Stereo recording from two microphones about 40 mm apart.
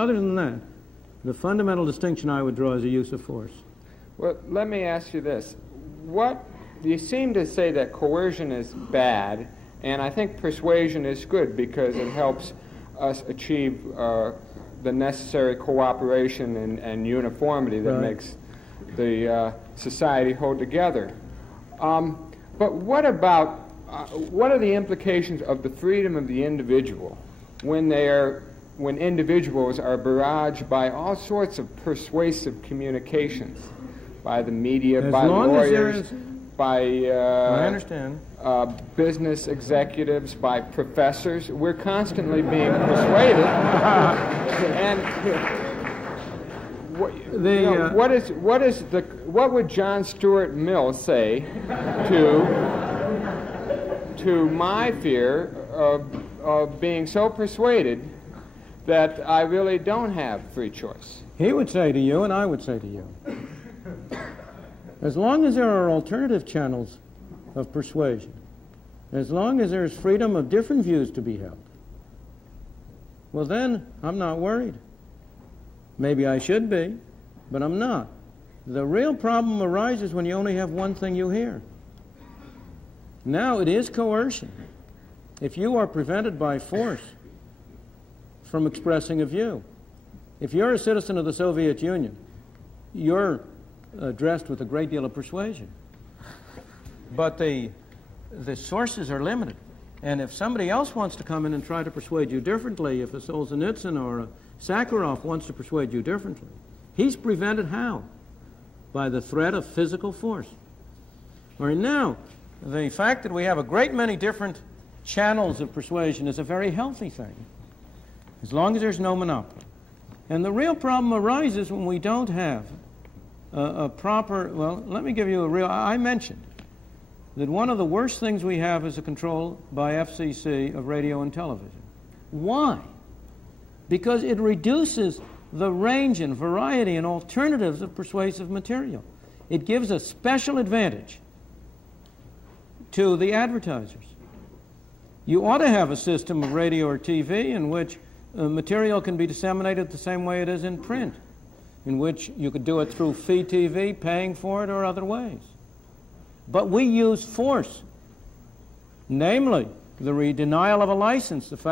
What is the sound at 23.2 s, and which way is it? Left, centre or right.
Speech, left.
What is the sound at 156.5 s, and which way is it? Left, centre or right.
Speech, left.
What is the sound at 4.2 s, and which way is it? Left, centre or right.
Speech, centre.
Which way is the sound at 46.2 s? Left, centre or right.
Left.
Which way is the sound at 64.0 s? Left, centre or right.
Left.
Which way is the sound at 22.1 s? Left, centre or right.
Left.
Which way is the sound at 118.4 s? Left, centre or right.
Left.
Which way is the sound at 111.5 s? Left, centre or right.
Left.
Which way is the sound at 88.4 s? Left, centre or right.
Left.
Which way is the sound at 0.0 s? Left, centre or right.
Left.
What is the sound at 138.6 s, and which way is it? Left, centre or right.
Speech, left.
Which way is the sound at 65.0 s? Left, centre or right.
Left.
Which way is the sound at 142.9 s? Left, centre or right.
Left.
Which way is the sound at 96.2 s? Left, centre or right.
Left.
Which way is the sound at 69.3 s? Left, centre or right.
Left.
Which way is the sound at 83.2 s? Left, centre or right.
Left.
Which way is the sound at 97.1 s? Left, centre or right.
Left.